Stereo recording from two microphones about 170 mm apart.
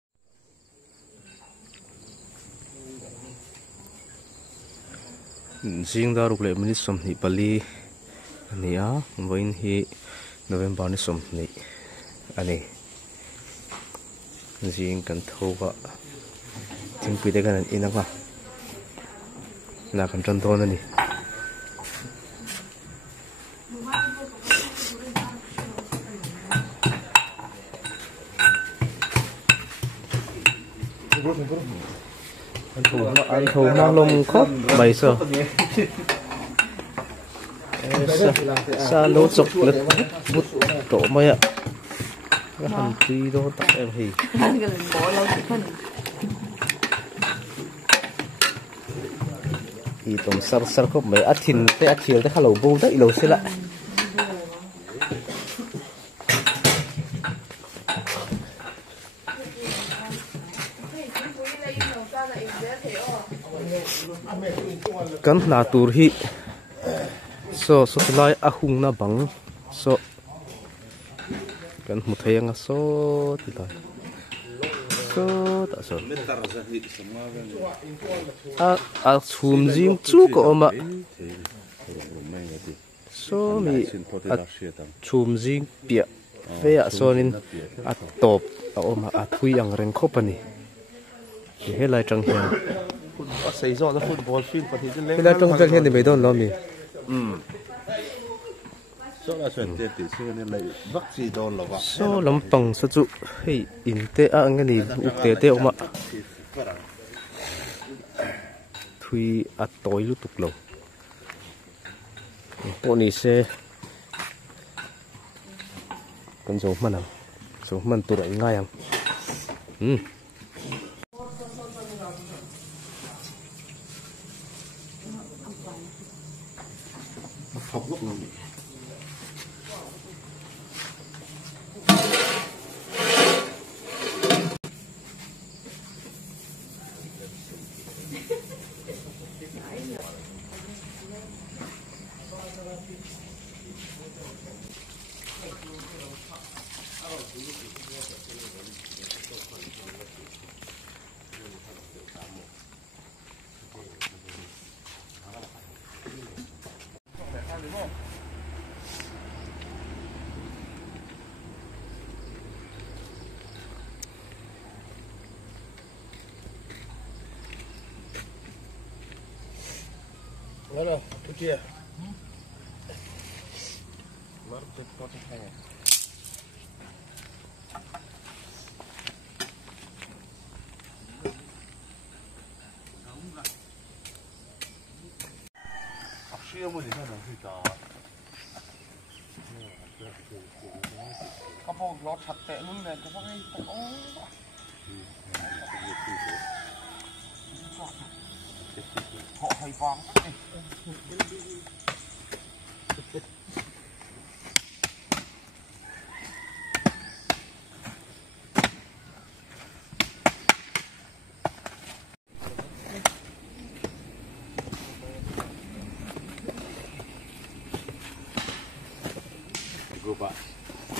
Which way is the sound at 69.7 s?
Centre (ahead or behind).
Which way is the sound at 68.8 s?
15° right (ahead or behind).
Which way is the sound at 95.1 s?
25° left (ahead or behind).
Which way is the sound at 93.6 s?
35° left (ahead or behind).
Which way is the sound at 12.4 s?
15° left (ahead or behind).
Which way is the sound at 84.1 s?
65° right (ahead or behind).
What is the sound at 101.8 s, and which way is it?
Speech, 5° left (ahead or behind).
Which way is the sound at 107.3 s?
85° left.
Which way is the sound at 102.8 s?
15° left (ahead or behind).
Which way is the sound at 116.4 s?
20° right (ahead or behind).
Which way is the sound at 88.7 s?
Centre (ahead or behind).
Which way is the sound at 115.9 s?
10° right (ahead or behind).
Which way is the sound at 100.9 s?
10° right (ahead or behind).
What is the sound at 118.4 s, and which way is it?
Cutlery, 20° left (ahead or behind).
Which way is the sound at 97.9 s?
75° right (ahead or behind).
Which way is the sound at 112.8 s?
30° left (ahead or behind).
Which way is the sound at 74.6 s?
45° right (ahead or behind).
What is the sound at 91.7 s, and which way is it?
Speech, 5° left (ahead or behind).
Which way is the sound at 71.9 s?
Centre (ahead or behind).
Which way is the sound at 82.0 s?
55° right (ahead or behind).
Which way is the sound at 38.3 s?
20° left (ahead or behind).